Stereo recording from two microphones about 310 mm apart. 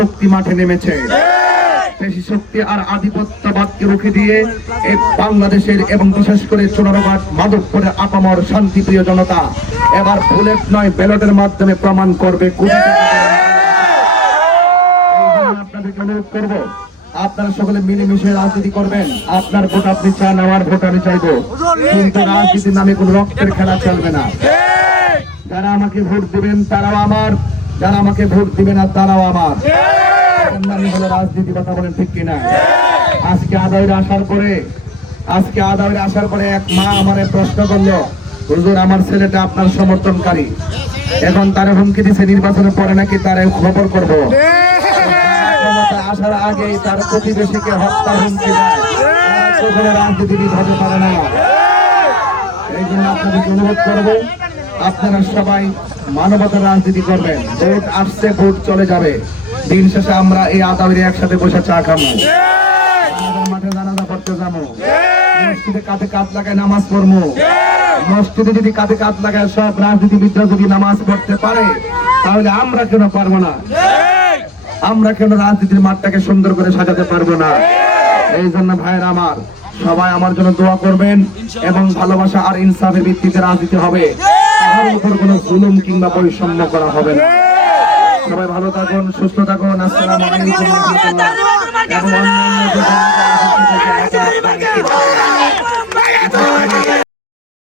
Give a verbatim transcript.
শক্তি মাঠে নেমেছে। পেশি শক্তি আর আধিপত্যবাদকে রুখে দিয়ে এই বাংলাদেশের এবং বিশেষ করে চুনারঘাট মাধবপুরের আপামর শান্তিপ্রিয় জনতা এবার বুলেট নয় ব্যালটের মাধ্যমে প্রমাণ করবে। আপনাদেরকে অনুরোধ করবো আপনারা সকলে মিলেমিশে রাজনীতি করবেন। আপনার ভোট আপনি চান, আমার ভোট আমি চাইবো, কিন্তু রাজনীতির নামে কোন রক্তের খেলা চলবে না। যারা আমাকে ভোট দিবেন তারাও আমার, যারা আমাকে ভোট দিবে না তারাও আমার। হলো রাজনীতি, কথা বলেন ঠিক কিনা? আজকে আদায়ের আসার পরে আজকে আদায়ের আসার পরে এক মা আমারে প্রশ্ন করলো, হুজুর আমার ছেলেটা আপনার সমর্থনকারী, এখন তারা হুমকি দিচ্ছে নির্বাচনের পরে নাকি তারা খবর করবো। আসার আগেই তার প্রতিবেশীকে হত্যা হুমকি দেয়, রাজনীতিবিদ হতে পারে না। এই জন্য আপনাদেরকে অনুরোধ করবো আপনারা সবাই মানবতার রাজনীতি করবেন। ভোট আসছে, ভোট চলে যাবে, দিন শেষে আমরা এই আদাবিরে একসাথে বসে চা খাবো, মাঠে জানাজা পড়তে যাবো, মসজিদে কাঁধে কাঁধ লাগায় নামাজ পড়বো। মসজিদে যদি কাঁধে কাঁধ লাগায় সব রাজনীতিবিদরা যদি নামাজ পড়তে পারে তাহলে আমরা কেন পারবো না? আমরা কেন রাজনীতির মাঠটাকে সুন্দর করে সাজাতে পারবো না? এই জন্য ভাইয়ের আমার, সবাই আমার জন্য দোয়া করবেন এবং ভালোবাসা আর ইনসাফের ভিত্তিতে রাজনীতি হবে, তার উপর কোনো জুলুম কিংবা বৈষম্য করা হবে না। সবাই ভালো থাকুন, সুস্থ থাকুন। আসসালামু আলাইকুম এবং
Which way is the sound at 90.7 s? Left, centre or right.
Centre.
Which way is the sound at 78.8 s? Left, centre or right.
Centre.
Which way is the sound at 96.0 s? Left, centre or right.
Left.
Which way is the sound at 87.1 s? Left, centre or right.
Left.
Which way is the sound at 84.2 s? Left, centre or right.
Centre.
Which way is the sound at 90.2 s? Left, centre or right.
Right.